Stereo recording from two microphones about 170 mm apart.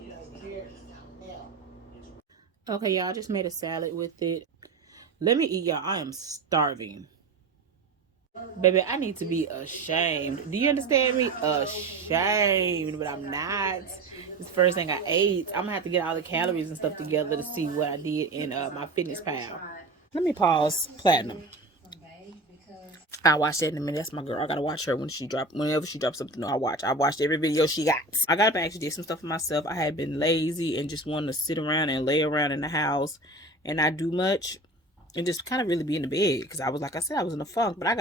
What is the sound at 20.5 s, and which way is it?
Speech, 25° left (ahead or behind).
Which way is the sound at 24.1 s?
35° left (ahead or behind).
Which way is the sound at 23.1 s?
20° left (ahead or behind).